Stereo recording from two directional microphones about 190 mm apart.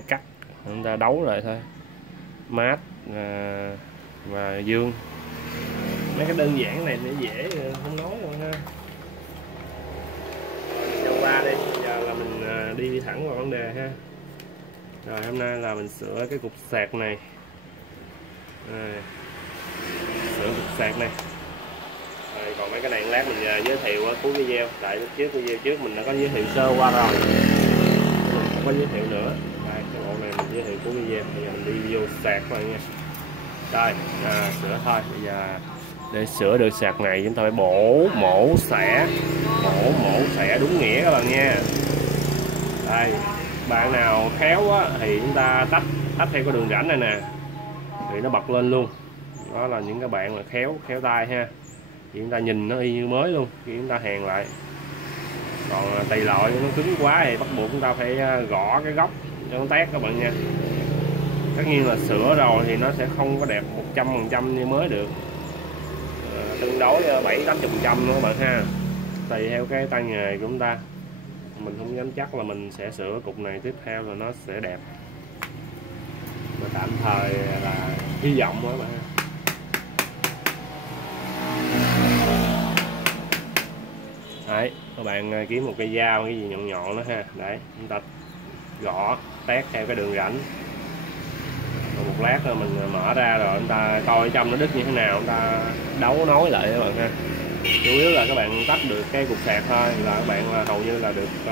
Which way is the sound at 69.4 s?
50° right (ahead or behind).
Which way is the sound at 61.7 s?
50° right (ahead or behind).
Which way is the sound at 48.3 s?
50° right (ahead or behind).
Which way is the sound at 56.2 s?
50° right (ahead or behind).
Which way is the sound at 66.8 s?
55° right (ahead or behind).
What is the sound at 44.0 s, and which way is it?
Speech, 45° right (ahead or behind).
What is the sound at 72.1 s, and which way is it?
Speech, 45° right (ahead or behind).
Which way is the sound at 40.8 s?
50° right (ahead or behind).